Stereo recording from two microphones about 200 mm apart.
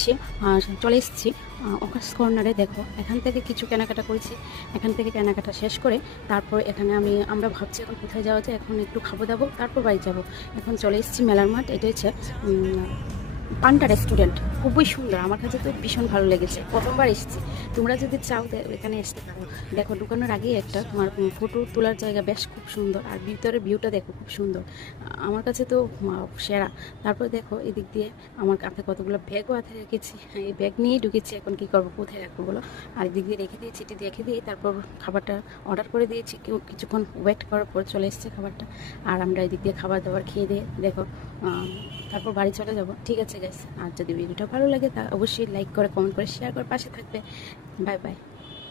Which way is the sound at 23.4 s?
50° left (ahead or behind).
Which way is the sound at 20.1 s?
50° left (ahead or behind).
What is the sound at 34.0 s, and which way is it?
Speech, 50° left (ahead or behind).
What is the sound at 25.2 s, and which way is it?
Speech, 50° left (ahead or behind).